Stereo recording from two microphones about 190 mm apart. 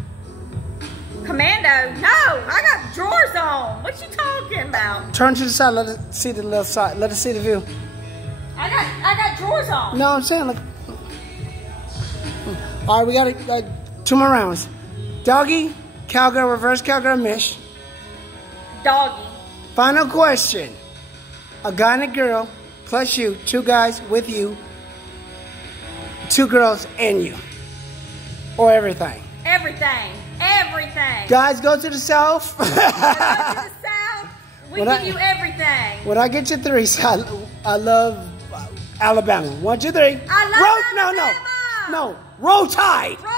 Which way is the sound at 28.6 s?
10° left (ahead or behind).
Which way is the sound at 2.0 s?
Centre (ahead or behind).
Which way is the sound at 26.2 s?
15° left (ahead or behind).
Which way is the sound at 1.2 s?
15° left (ahead or behind).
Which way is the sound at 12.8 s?
30° left (ahead or behind).